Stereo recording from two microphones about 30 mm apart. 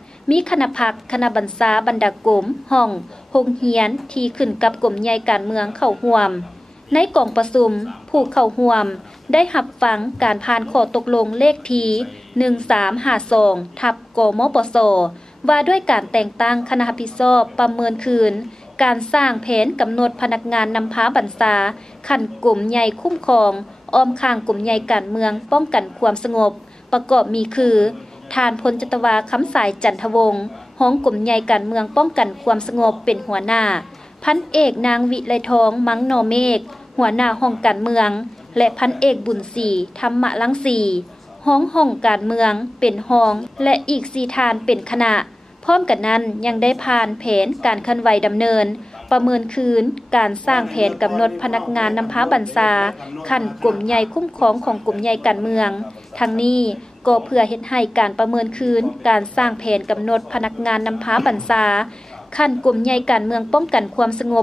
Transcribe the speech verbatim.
มีคณะพักคณะบรรษาบรรดากรมห้องโรงเรียนที่ขึ้นกับกรมใหญ่การเมืองเข้าร่วมในกองประชุมผู้เข้าร่วมได้รับฟังการผ่านข้อตกลงเลขที่หนึ่งสามห้าสองทับกมปสว่าด้วยการแต่งตั้งคณะรับผิดชอบประเมินคืนการสร้างแผนกำหนดพนักงานนำพาบรรษาขันกลุ่มใหญ่คุ้มครองอ้อมข้างกลุ่มใหญ่การเมืองป้องกันความสงบประกอบมีคือทานพลจตวาคำสายจันทวงศ์ห้องกลุ่มใหญ่การเมืองป้องกันความสงบเป็นหัวหน้าพันเอกนางวิไลทองมังนอเมฆหัวหน้าห้องการเมืองและพันเอกบุญศรีธรรมลังสีห้องห้องการเมืองเป็นห้องและอีกสี่ทานเป็นคณะพร้อมกันนั้นยังได้ผ่านแผนการเคลื่อนไหวดำเนินประเมินคืนการสร้างแผนกำหนดพนักงานนำพาบรรษาขั้นกลุ่มใหญ่คุ้มครองของกลุ่มใหญ่การเมืองทั้งนี้ก็เพื่อเฮ็ดให้การประเมินคืนการสร้างแผนกำหนดพนักงานนำพาบรรษาขั้นกลุ่มใหญ่การเมืองป้องกันความสงบ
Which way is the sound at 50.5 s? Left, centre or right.
Left.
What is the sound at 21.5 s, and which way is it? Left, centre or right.
A woman's voice, left.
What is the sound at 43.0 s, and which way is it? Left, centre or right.
A woman's voice, left.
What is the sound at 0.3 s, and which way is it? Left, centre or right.
A woman's voice, left.